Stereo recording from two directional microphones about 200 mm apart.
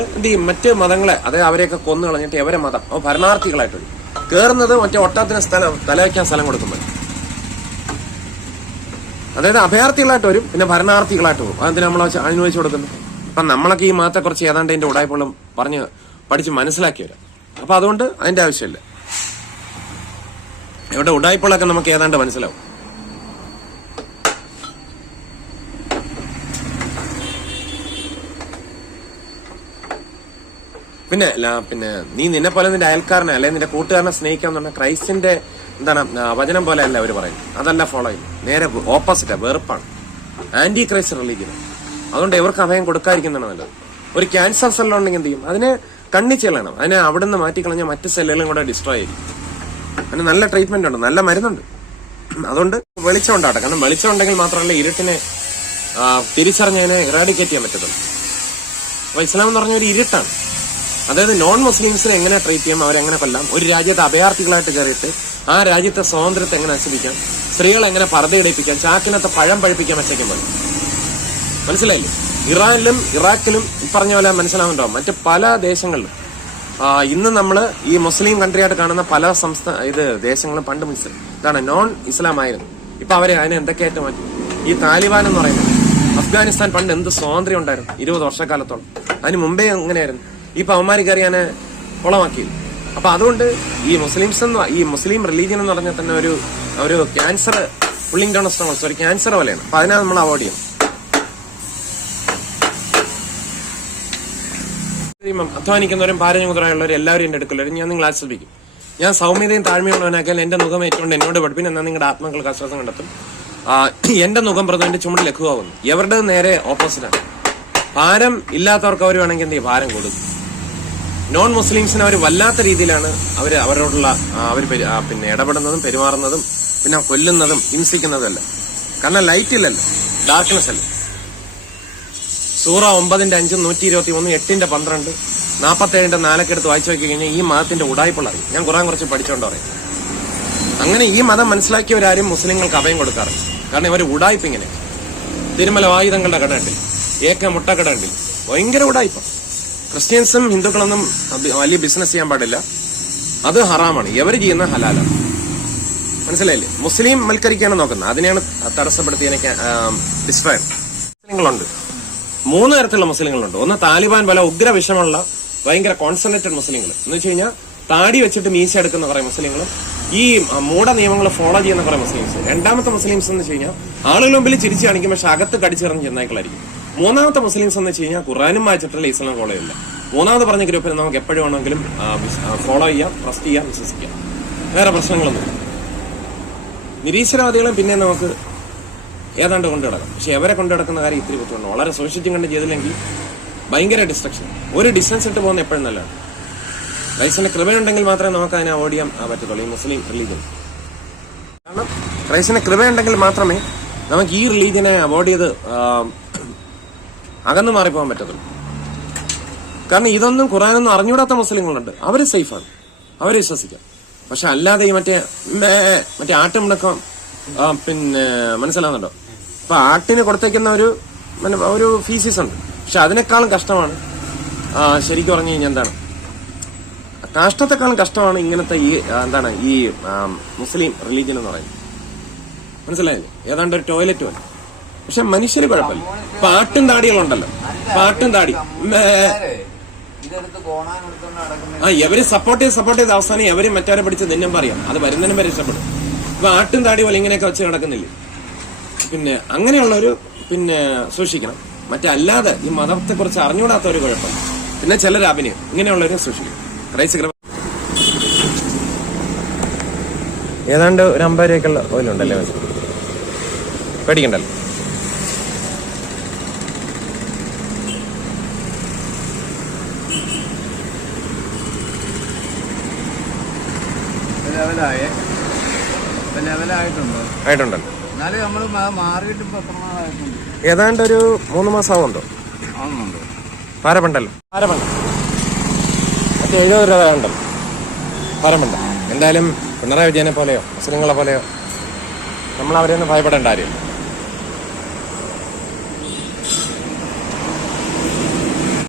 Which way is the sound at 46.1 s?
20° left (ahead or behind).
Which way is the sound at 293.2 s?
40° left (ahead or behind).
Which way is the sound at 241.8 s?
30° left (ahead or behind).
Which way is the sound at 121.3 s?
30° left (ahead or behind).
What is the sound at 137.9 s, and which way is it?
Speech, 25° left (ahead or behind).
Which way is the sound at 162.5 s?
30° left (ahead or behind).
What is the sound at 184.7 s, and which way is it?
Speech, 35° left (ahead or behind).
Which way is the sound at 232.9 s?
30° left (ahead or behind).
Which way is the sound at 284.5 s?
25° left (ahead or behind).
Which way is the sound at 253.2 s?
30° left (ahead or behind).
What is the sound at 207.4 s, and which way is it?
A man's voice, 25° left (ahead or behind).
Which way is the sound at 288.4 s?
30° left (ahead or behind).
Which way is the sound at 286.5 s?
25° left (ahead or behind).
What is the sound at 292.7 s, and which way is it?
Speech, 20° left (ahead or behind).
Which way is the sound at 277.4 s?
Centre (ahead or behind).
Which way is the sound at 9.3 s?
20° left (ahead or behind).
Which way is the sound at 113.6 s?
25° left (ahead or behind).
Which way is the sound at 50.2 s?
15° left (ahead or behind).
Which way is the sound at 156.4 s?
20° left (ahead or behind).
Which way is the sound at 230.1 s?
20° left (ahead or behind).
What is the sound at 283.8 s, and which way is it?
Speech, 5° left (ahead or behind).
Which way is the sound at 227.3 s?
20° left (ahead or behind).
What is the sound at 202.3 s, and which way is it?
Speech, 20° left (ahead or behind).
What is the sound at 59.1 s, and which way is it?
Speech, 25° left (ahead or behind).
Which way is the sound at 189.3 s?
30° left (ahead or behind).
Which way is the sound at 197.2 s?
30° left (ahead or behind).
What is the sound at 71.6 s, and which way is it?
Speech, 25° left (ahead or behind).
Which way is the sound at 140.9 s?
20° left (ahead or behind).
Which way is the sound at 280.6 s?
15° left (ahead or behind).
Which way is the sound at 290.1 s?
35° left (ahead or behind).